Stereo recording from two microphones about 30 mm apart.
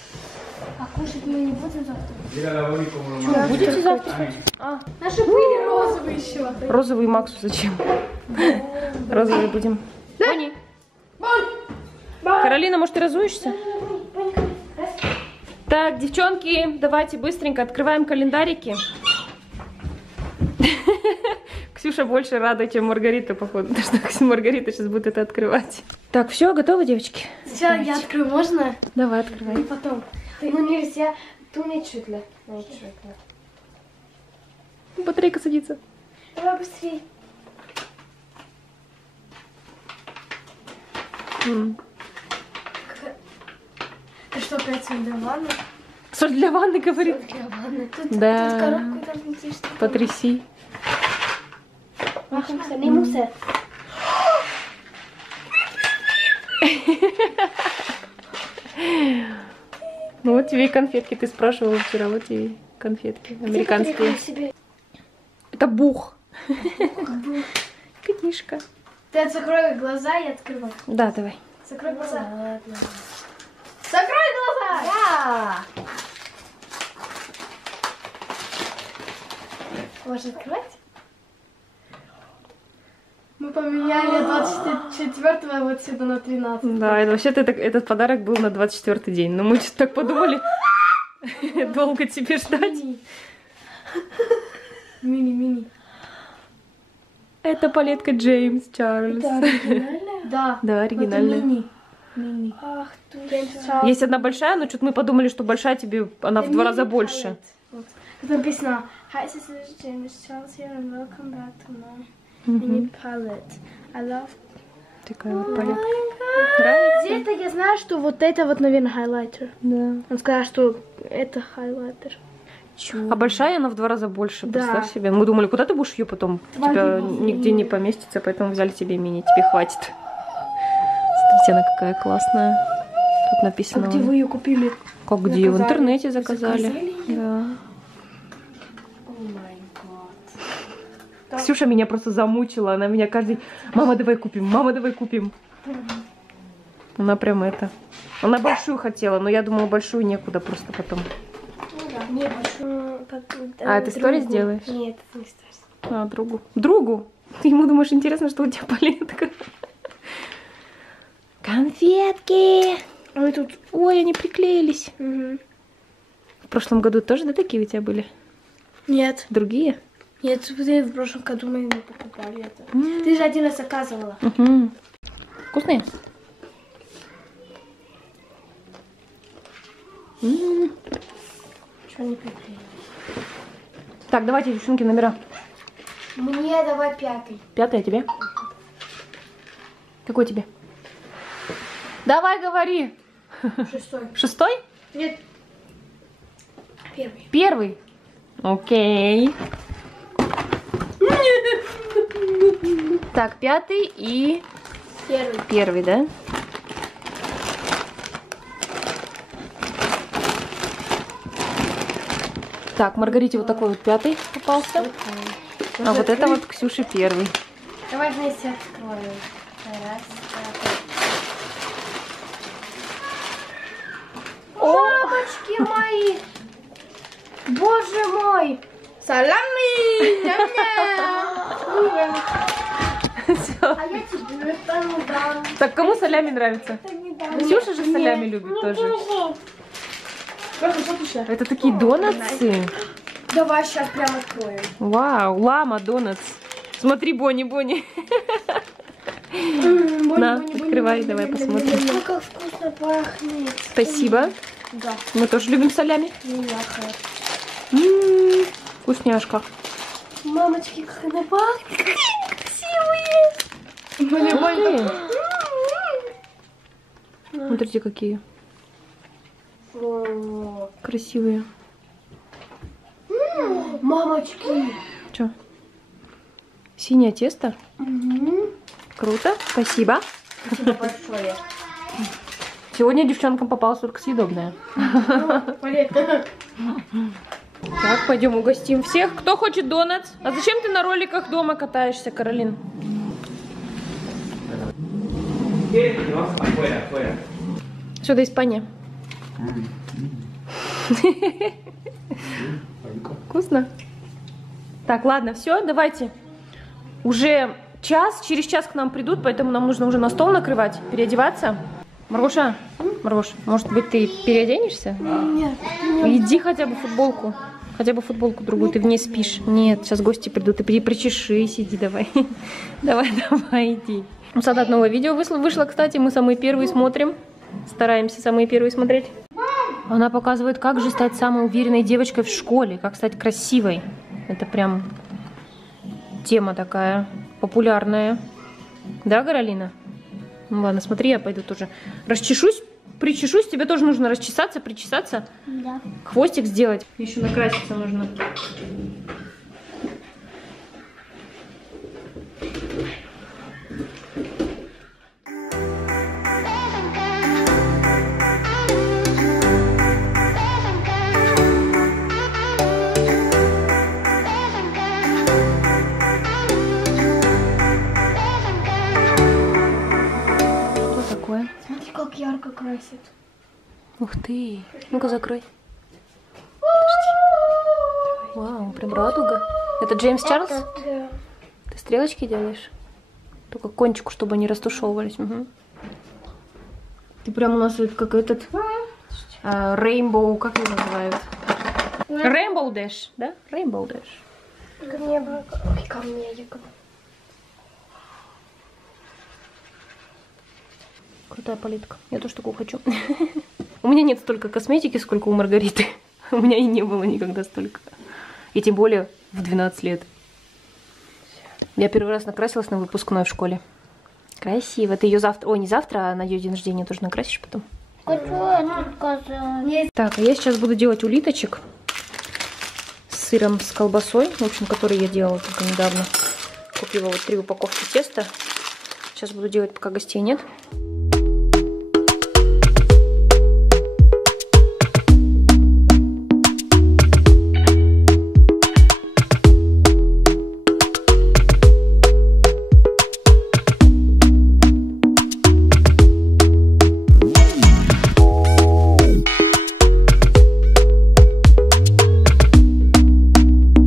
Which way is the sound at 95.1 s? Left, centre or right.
Right.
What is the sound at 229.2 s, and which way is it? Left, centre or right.
A child's voice, centre.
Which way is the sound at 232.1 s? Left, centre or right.
Centre.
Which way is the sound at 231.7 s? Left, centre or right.
Centre.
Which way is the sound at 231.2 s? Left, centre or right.
Centre.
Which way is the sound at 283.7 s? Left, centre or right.
Centre.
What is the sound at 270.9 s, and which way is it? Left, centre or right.
Speech, centre.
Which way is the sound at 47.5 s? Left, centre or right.
Centre.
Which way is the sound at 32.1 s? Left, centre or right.
Centre.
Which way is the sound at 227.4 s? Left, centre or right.
Right.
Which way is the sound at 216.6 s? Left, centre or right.
Centre.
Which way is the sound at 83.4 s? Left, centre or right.
Right.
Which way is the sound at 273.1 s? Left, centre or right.
Right.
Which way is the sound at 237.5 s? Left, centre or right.
Centre.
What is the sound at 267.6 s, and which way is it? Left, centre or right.
Speech, centre.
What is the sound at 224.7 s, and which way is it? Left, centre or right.
Cat, centre.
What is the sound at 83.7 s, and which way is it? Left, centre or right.
A woman's voice, centre.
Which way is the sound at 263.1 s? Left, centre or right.
Centre.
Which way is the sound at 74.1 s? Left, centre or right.
Centre.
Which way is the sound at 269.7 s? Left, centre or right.
Centre.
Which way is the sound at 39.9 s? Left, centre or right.
Centre.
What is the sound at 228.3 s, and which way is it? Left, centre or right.
A child's voice, centre.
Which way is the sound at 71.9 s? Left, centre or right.
Centre.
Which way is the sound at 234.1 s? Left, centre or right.
Centre.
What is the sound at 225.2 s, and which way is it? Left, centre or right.
A child's voice, centre.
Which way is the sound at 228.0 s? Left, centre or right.
Right.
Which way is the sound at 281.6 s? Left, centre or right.
Centre.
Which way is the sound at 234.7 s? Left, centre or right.
Centre.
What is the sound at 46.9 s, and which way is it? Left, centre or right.
A woman's voice, centre.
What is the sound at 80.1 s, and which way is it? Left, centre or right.
Speech, centre.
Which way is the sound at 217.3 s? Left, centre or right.
Centre.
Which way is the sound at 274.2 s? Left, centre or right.
Right.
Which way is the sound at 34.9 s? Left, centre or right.
Centre.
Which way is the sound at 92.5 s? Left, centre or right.
Centre.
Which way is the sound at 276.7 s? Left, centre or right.
Centre.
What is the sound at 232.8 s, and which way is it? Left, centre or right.
Music, centre.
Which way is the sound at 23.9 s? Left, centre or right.
Centre.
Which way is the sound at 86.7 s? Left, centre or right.
Centre.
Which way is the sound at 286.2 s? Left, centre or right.
Centre.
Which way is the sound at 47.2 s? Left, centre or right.
Right.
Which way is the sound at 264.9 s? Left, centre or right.
Right.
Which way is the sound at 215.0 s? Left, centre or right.
Centre.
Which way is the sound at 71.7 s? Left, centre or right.
Centre.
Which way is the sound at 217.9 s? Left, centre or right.
Centre.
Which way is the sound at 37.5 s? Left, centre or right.
Centre.